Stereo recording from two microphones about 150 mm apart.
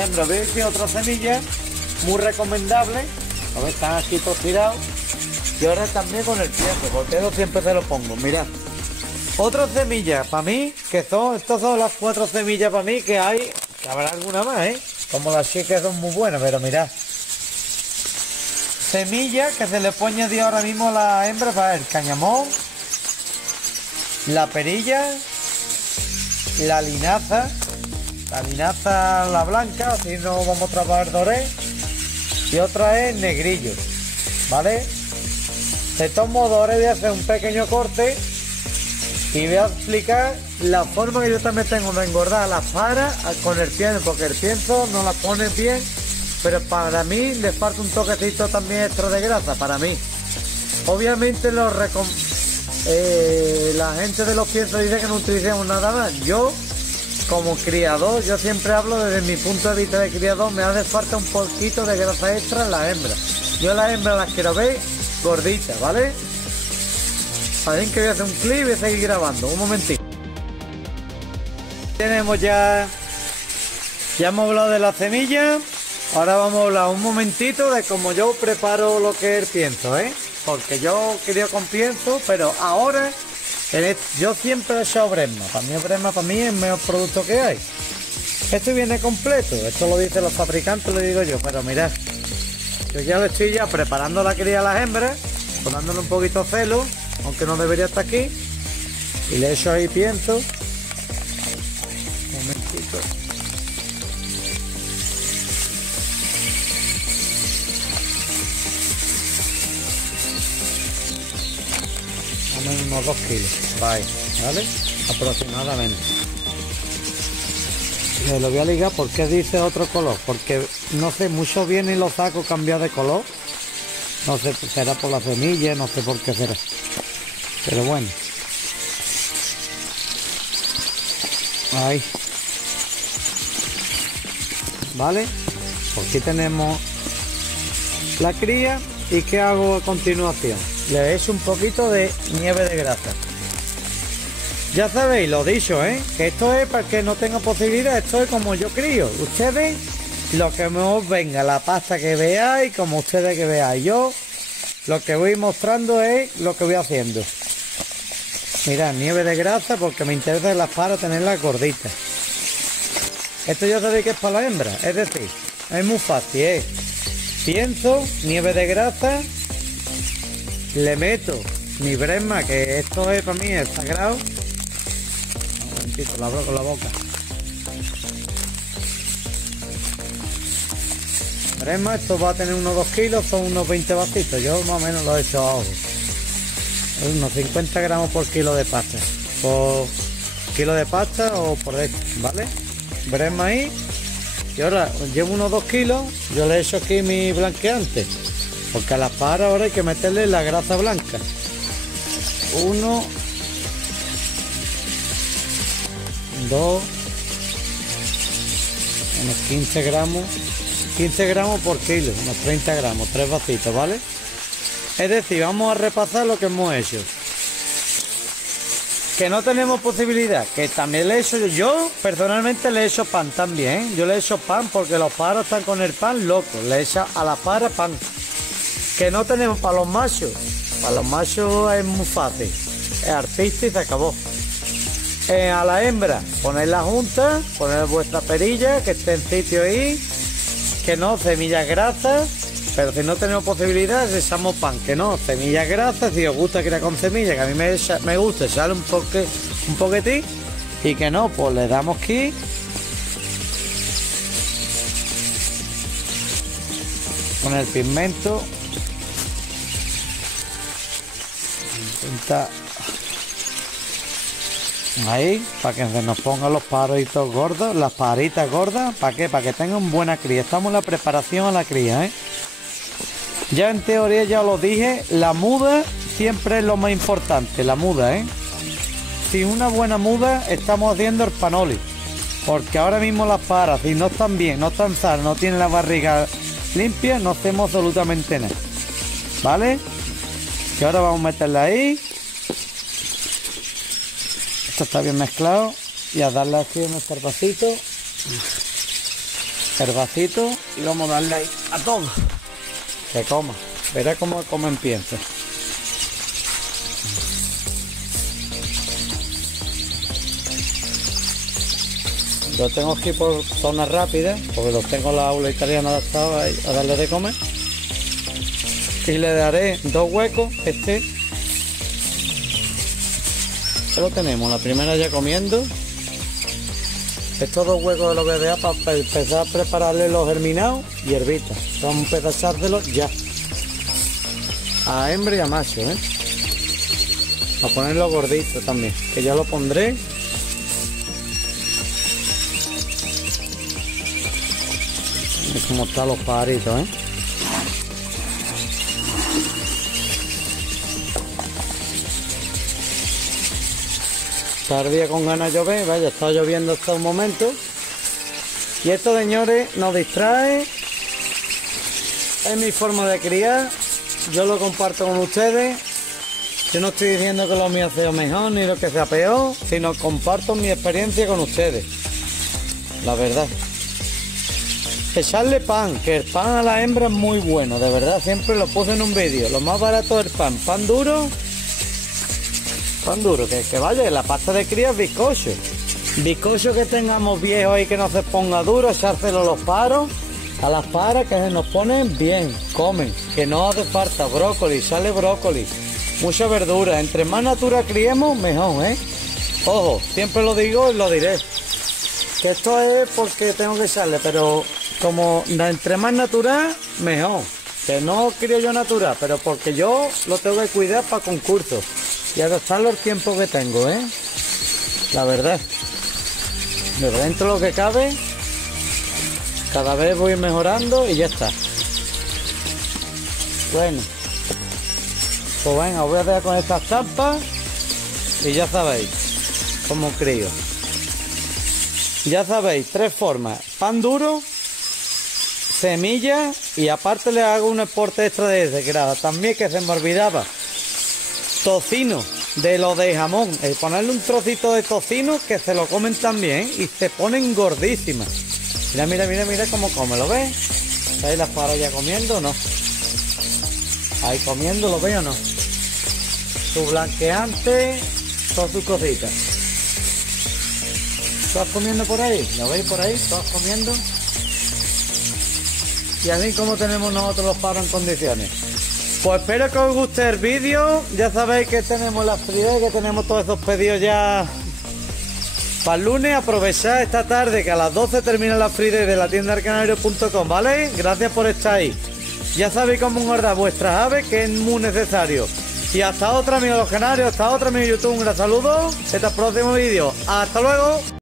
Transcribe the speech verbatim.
A ver si otra semilla, muy recomendable. A ver, están aquí todos tirados. Y ahora también con el tiempo, porque eso siempre se lo pongo, mirad. Otra semilla para mí, que son, estas son las cuatro semillas para mí que hay, que habrá alguna más, ¿eh? Como las chicas son muy buenas, pero mirad. Semilla que se le puede añadir ahora mismo a la hembra para el cañamón, la perilla, la linaza, la linaza la blanca, así no vamos a trabajar doré, y otra es negrillo, ¿vale? De todos modos ahora voy a hacer un pequeño corte y voy a explicar la forma que yo también tengo de engordar las paras con el pienso, porque el pienso no las pone bien, pero para mí le falta un toquecito también extra de grasa, para mí. Obviamente los recom eh, la gente de los piensos dice que no utilicemos nada más. Yo, como criador, yo siempre hablo desde mi punto de vista de criador, me hace falta un poquito de grasa extra en las hembras. Yo las hembras las quiero ver gorditas, ¿vale? Así que voy a hacer un clip y voy a seguir grabando, un momentito. Tenemos ya, ya hemos hablado de la semilla. Ahora vamos a hablar un momentito de cómo yo preparo lo que es el pienso, ¿eh? Porque yo quería con pienso, pero ahora yo siempre he echado Bresma. Para mí Bresma para mí es el mejor producto que hay. Esto viene completo, esto lo dicen los fabricantes, lo digo yo, pero mirad. Yo ya lo estoy ya preparando la cría a las hembras, dándole un poquito de celo, aunque no debería estar aquí. Y le echo ahí pienso. Un momentito. Unos dos kilos, ¿vale? Aproximadamente. Me lo voy a ligar porque dice otro color, porque no sé, mucho viene y lo saco cambiar de color. No sé, será por la semilla, no sé por qué será. Pero bueno. Ahí. ¿Vale? Pues aquí tenemos la cría. ¿Y qué hago a continuación? Le echo un poquito de nieve de grasa. Ya sabéis, lo dicho, ¿eh? Que esto es para que no tenga posibilidad, esto es como yo crío. Ustedes, lo que os venga, la pasta que veáis, como ustedes que veáis. Yo, lo que voy mostrando es lo que voy haciendo. Mirad, nieve de grasa, porque me interesa las paras tenerlas gorditas. Esto ya sabéis que es para la hembra, es decir, es muy fácil, ¿eh? Pienso, nieve de grasa, le meto mi Bresma, que esto es para mí es sagrado. Un momentito, lo abro con la boca. Bresma, esto va a tener unos dos kilos, son unos veinte vasitos, yo más o menos lo he hecho a ojo. Unos cincuenta gramos por kilo de pasta, por kilo de pasta o por esto, ¿vale? Bresma ahí. Y ahora llevo unos dos kilos, yo le echo aquí mi blanqueante, porque a las paras ahora hay que meterle la grasa blanca. Uno, dos, unos quince gramos, quince gramos por kilo, unos treinta gramos, tres vasitos, ¿vale? Es decir, vamos a repasar lo que hemos hecho. Que no tenemos posibilidad, que también le he hecho, yo personalmente le he hecho pan también, ¿eh? Yo le he hecho pan porque los paros están con el pan locos, le he hecho a la para pan. Que no tenemos para los machos, para los machos es muy fácil, es artista y se acabó. Eh, a la hembra, ponerla junta, poner vuestra perilla, que esté en sitio ahí, que no, semillas grasas, pero si no tenemos posibilidad, echamos pan, que no, semillas grasas, si os gusta criar con semillas, que a mí me, me gusta echarle un, poque, un poquitín, y que no, pues le damos aquí. Con el pigmento. Intenta Ahí, para que se nos pongan los paritos gordos, las paritas gordas. ¿Para qué? Para que tengan buena cría. Estamos en la preparación a la cría, ¿eh? Ya en teoría, ya lo dije, la muda siempre es lo más importante, la muda, ¿eh? Sin una buena muda estamos haciendo el panoli. Porque ahora mismo las paras, si no están bien, no están sanas, no tienen la barriga limpia, no hacemos absolutamente nada. ¿Vale? Que ahora vamos a meterla ahí. Esto está bien mezclado. Y a darle aquí en nuestro vasito. El vasito. Y vamos a darle ahí a todo. Que coma. Verá cómo, cómo empieza. Lo tengo aquí por zonas rápidas, porque los tengo en la aula italiana adaptado a darle de comer. Y le daré dos huecos. Este ya lo tenemos, la primera ya comiendo. Estos dos huecos los voy a dejar para empezar a prepararle los germinados y herbitas. Vamos a empezar a echárselos ya. A hembra y a macho, ¿eh? A ponerlo gordito también, que ya lo pondré. Es como están los pajaritos, ¿eh? Tardía con ganas de llover, vaya, está lloviendo hasta un momento. Y esto, señores, nos distrae. Es mi forma de criar. Yo lo comparto con ustedes. Yo no estoy diciendo que lo mío sea mejor ni lo que sea peor, sino comparto mi experiencia con ustedes. La verdad. Echarle pan, que el pan a la hembra es muy bueno, de verdad, siempre lo puse en un vídeo. Lo más barato es el pan, pan duro, pan duro, que, que vaya, la pasta de cría es bizcocho. Bizcocho que tengamos viejo ahí que no se ponga duro, echárselo a los paros, a las paras que se nos ponen bien, comen, que no hace falta brócoli, sale brócoli, mucha verdura, entre más natura criemos, mejor, ¿eh? Ojo, siempre lo digo y lo diré, que esto es porque tengo que echarle, pero como entre más natural, mejor. Que no crío yo natural, pero porque yo lo tengo que cuidar para concursos y adaptarlo al tiempo que tengo, ¿eh? La verdad. De dentro de lo que cabe, cada vez voy mejorando y ya está. Bueno, pues venga, os voy a dejar con estas tampas y ya sabéis cómo crío. Ya sabéis, tres formas: pan duro, semillas, y aparte le hago un aporte extra de desgrada también, que se me olvidaba, tocino, de lo de jamón, el ponerle un trocito de tocino, que se lo comen también y se ponen gordísimas. Mira, mira, mira, mira cómo come, ¿lo ves? ¿Estáis las paras ya comiendo o no? Ahí comiendo, ¿lo veis o no? Su blanqueante, todas sus cositas. ¿Estás comiendo por ahí? ¿Lo veis por ahí? ¿Estás comiendo? Y así como tenemos nosotros los paros en condiciones. Pues espero que os guste el vídeo. Ya sabéis que tenemos las prioridades, que tenemos todos esos pedidos ya para el lunes. Aprovechad esta tarde, que a las doce termina la free day de la tienda arcanario punto com, ¿vale? Gracias por estar ahí. Ya sabéis cómo guardar vuestras aves, que es muy necesario. Y hasta otra, amigos los canarios, hasta otra, amigos YouTube. Un gran saludo. Hasta el próximo vídeo. Hasta luego.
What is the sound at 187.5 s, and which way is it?
Speech, 5° left (ahead or behind).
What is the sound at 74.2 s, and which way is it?
Speech, centre (ahead or behind).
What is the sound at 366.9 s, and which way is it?
Speech, 20° left (ahead or behind).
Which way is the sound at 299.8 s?
Centre (ahead or behind).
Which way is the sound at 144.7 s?
5° left (ahead or behind).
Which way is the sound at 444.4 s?
Centre (ahead or behind).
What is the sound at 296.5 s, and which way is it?
Speech, 30° left (ahead or behind).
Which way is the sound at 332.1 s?
20° right (ahead or behind).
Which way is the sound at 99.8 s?
15° right (ahead or behind).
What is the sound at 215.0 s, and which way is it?
Speech, centre (ahead or behind).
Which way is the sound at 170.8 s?
10° right (ahead or behind).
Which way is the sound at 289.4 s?
Centre (ahead or behind).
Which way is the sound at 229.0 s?
Centre (ahead or behind).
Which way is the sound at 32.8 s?
5° right (ahead or behind).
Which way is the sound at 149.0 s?
15° right (ahead or behind).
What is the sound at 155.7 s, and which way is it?
Speech, 15° right (ahead or behind).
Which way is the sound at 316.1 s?
25° right (ahead or behind).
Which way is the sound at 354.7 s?
5° right (ahead or behind).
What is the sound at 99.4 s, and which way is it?
Speech, 5° right (ahead or behind).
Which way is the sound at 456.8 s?
Centre (ahead or behind).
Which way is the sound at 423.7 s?
35° left (ahead or behind).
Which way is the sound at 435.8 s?
10° right (ahead or behind).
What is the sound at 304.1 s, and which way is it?
Speech, centre (ahead or behind).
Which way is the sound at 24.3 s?
10° right (ahead or behind).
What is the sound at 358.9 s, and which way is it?
Speech, 5° right (ahead or behind).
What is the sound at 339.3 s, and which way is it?
Speech, 5° right (ahead or behind).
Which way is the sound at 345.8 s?
25° left (ahead or behind).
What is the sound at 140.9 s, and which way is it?
Speech, 5° right (ahead or behind).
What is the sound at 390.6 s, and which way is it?
Speech, 35° left (ahead or behind).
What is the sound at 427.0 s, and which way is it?
Speech, centre (ahead or behind).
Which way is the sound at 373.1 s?
Centre (ahead or behind).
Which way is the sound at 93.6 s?
5° right (ahead or behind).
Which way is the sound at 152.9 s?
10° right (ahead or behind).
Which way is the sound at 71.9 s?
5° right (ahead or behind).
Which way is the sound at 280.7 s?
Centre (ahead or behind).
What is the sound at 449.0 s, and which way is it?
Speech, centre (ahead or behind).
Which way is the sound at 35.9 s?
5° right (ahead or behind).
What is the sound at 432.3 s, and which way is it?
Speech, 5° right (ahead or behind).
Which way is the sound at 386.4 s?
70° left (ahead or behind).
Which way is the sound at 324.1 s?
Centre (ahead or behind).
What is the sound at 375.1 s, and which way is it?
Speech, 5° right (ahead or behind).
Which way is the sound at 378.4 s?
15° left (ahead or behind).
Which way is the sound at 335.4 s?
20° left (ahead or behind).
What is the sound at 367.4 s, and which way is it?
Speech, 40° left (ahead or behind).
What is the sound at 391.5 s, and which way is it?
Speech, 35° left (ahead or behind).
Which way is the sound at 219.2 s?
Centre (ahead or behind).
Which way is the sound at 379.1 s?
Centre (ahead or behind).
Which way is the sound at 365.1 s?
5° right (ahead or behind).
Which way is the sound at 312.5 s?
15° right (ahead or behind).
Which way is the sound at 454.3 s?
5° left (ahead or behind).